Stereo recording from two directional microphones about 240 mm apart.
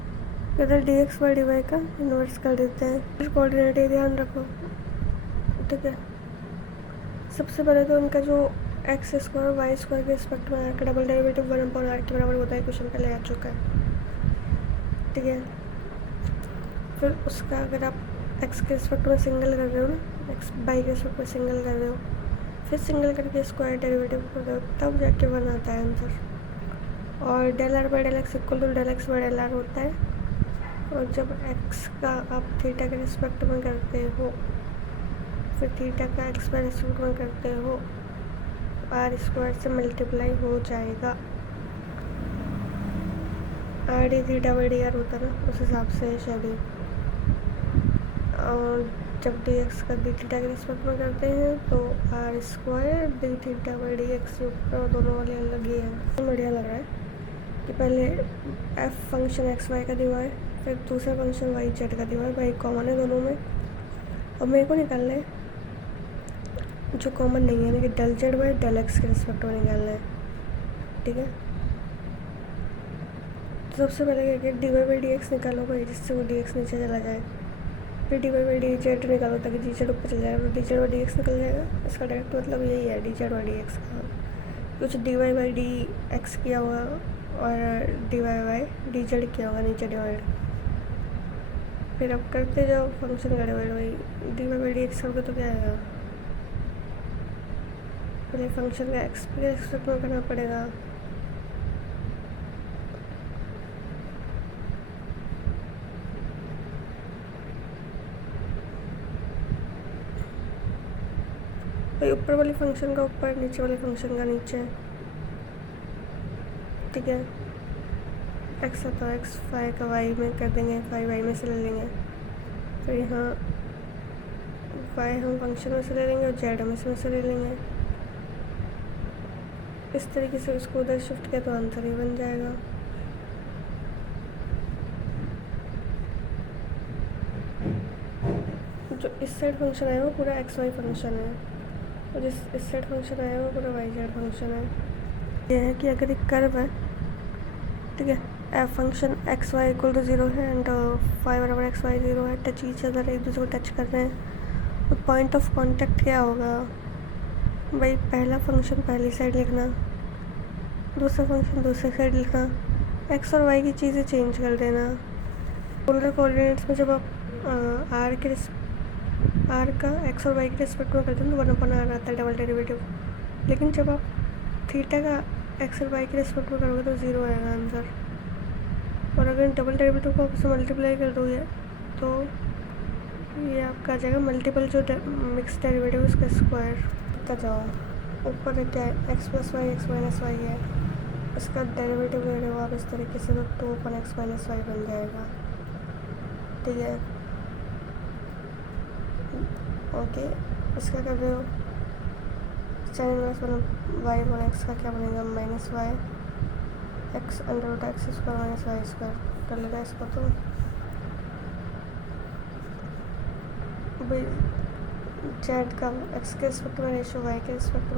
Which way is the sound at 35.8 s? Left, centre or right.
Left.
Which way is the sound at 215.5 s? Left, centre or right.
Centre.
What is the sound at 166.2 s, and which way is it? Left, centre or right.
A woman's voice, centre.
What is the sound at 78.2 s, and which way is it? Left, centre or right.
A woman's voice, left.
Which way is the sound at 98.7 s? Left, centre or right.
Left.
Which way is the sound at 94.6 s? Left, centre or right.
Left.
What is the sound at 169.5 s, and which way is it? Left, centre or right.
A woman's voice, left.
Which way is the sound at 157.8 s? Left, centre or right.
Left.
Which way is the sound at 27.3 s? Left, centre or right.
Left.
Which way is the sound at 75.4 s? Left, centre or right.
Left.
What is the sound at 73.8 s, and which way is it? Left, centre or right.
A woman's voice, left.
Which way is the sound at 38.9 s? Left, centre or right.
Left.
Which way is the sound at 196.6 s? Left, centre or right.
Centre.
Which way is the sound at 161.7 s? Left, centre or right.
Left.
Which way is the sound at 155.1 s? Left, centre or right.
Left.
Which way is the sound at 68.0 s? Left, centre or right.
Left.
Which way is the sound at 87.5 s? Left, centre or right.
Left.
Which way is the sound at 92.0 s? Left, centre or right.
Left.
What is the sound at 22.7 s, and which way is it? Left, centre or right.
A woman's voice, left.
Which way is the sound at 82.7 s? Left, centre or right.
Left.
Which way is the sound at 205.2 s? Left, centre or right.
Centre.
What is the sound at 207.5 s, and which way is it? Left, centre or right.
A woman's voice, centre.